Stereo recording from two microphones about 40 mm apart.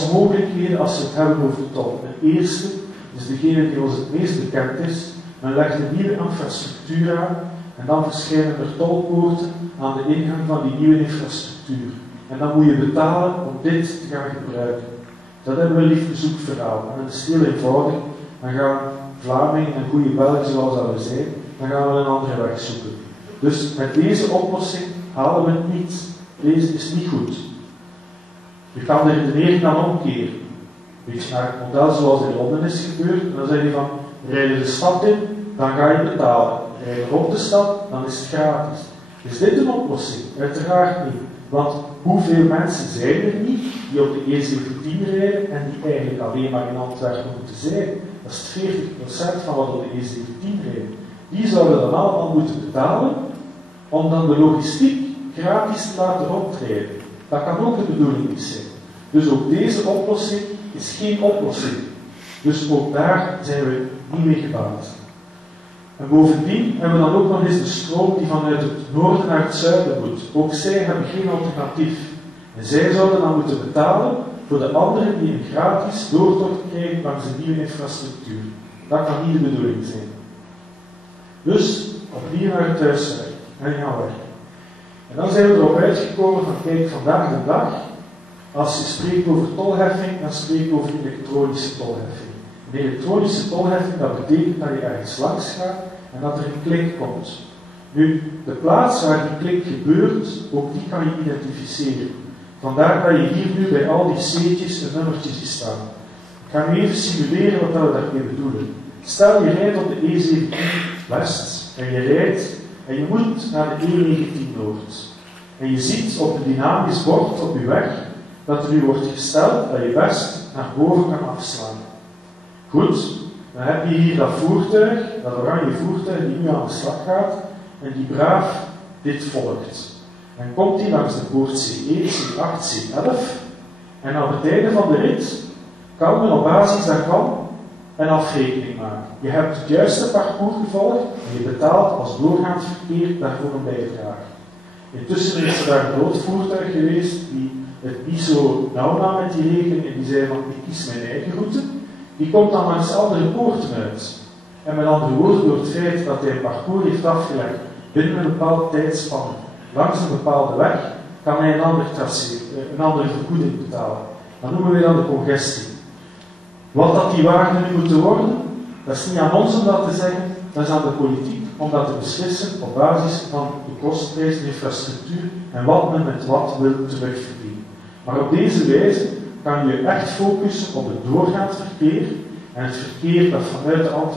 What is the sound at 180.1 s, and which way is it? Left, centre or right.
A man's voice, centre.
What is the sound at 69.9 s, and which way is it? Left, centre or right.
A man's voice, centre.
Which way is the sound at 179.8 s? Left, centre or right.
Centre.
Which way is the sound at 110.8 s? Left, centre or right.
Centre.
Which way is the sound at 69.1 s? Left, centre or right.
Centre.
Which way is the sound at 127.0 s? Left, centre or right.
Centre.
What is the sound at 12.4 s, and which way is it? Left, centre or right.
A man's voice, centre.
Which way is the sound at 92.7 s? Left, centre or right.
Centre.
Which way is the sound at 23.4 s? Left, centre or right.
Centre.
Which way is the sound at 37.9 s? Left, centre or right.
Centre.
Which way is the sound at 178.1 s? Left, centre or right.
Centre.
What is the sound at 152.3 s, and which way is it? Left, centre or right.
A man's voice, centre.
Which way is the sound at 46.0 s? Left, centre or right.
Centre.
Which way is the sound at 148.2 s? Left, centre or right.
Centre.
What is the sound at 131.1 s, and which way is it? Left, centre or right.
A man's voice, centre.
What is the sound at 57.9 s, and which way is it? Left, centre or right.
A man's voice, centre.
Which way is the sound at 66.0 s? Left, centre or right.
Centre.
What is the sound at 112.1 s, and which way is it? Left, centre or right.
A man's voice, centre.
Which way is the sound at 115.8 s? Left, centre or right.
Centre.